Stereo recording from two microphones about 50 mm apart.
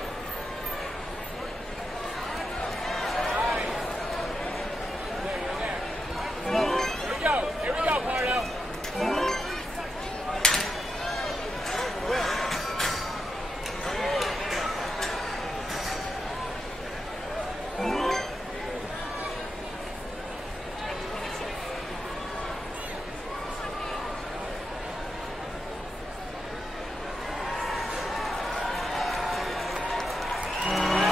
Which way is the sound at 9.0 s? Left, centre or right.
Centre.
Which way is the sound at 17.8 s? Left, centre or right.
Centre.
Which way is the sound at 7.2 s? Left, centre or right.
Right.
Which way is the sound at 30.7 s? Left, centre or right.
Centre.